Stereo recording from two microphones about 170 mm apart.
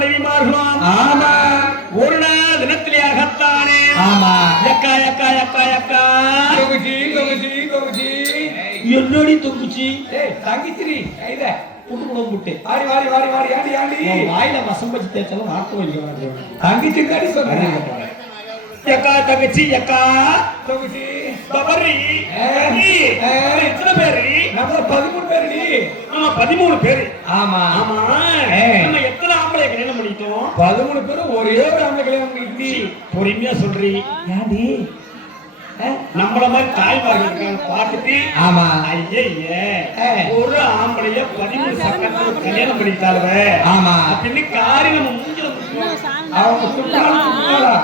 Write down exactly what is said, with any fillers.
ஆமா ஒரு நாள் தினத்திலே அகத்தானே ஆமா எக்கா எக்கா எக்கா எக்கா தொகுச்சி தொகுச்சி தொகுச்சி என்னடி தொகுச்சி ஏய் தங்கிச்சிரி கைத புட்டுக்குள்ள புட்டு ஆடி வாடி வாடி வாடி ஆடி ஆடி வாயில வசம் வச்சு தேச்சல நாக்கு வைக்க தங்கிச்சி கடி சொல்றேன் எக்கா தங்கச்சி எக்கா தொகுச்சி பபரி நீ எத்தனை பேரு நம்ம பதிமூணு பேருடி ஆமா பதிமூணு பேரு ஆமா ஆமா நம்ம எத்தனை ஆம்பளை கல்யாணம் பண்ணிட்டோம் பதிமூணு பேரு ஒரே ஒரு ஆம்பளை கல்யாணம் பண்ணிட்டு பொறுமையா சொல்றீ யாடி நம்மள மாதிரி தாய்மார்கள் இருக்காங்க பார்த்துட்டு ஆமா ஐயே ஒரு ஆம்பளைய பதிமூணு சக்கரத்துல கல்யாணம் பண்ணிட்டாளுவே ஆமா அப்படின்னு காரி நம்ம மூஞ்சில அவங்க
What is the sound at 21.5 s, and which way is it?
A woman's voice, 45° left (ahead or behind).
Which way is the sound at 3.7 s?
45° left (ahead or behind).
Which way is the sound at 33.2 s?
50° left (ahead or behind).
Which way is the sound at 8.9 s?
45° left (ahead or behind).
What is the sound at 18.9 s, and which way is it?
A woman's voice, 55° left (ahead or behind).